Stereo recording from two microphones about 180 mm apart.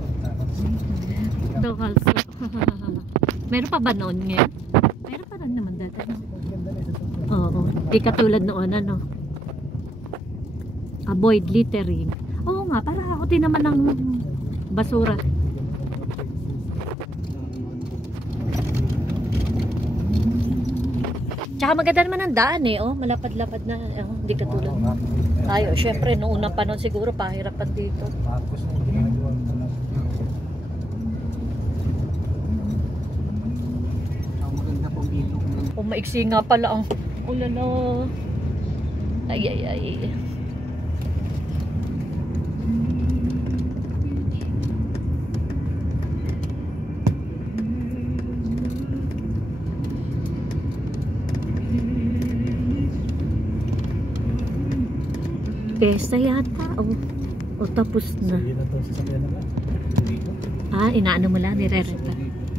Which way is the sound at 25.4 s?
20° right (ahead or behind).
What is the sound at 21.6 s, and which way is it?
Speech, centre (ahead or behind).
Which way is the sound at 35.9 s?
15° right (ahead or behind).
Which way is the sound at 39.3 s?
30° right (ahead or behind).